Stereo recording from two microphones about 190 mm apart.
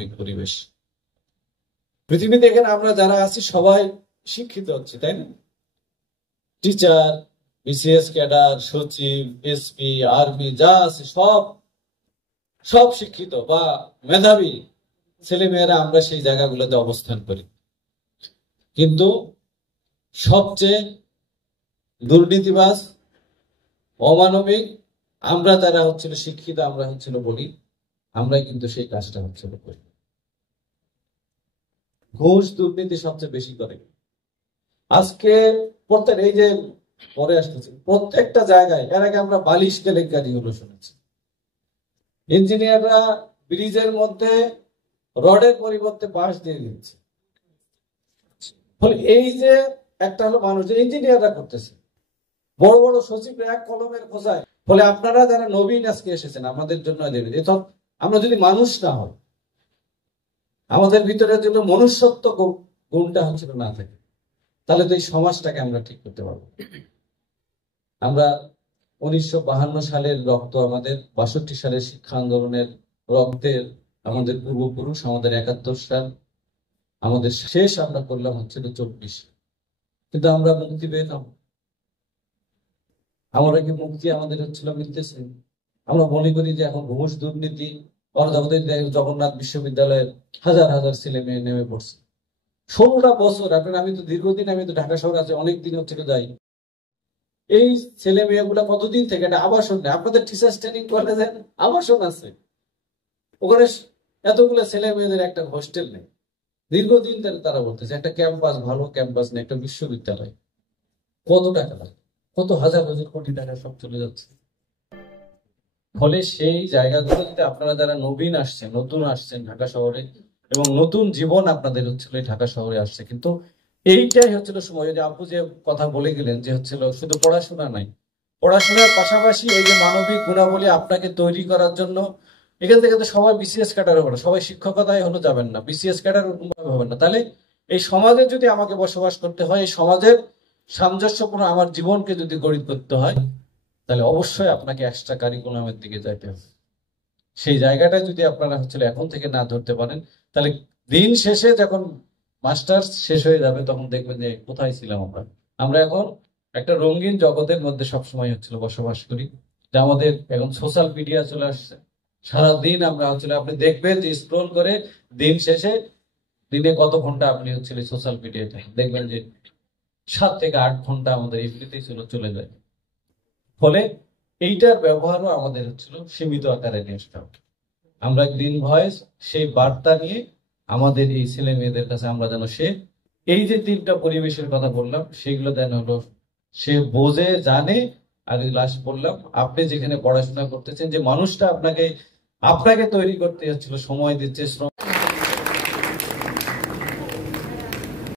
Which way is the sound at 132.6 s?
50° left (ahead or behind).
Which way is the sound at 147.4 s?
50° left (ahead or behind).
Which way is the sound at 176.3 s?
45° left (ahead or behind).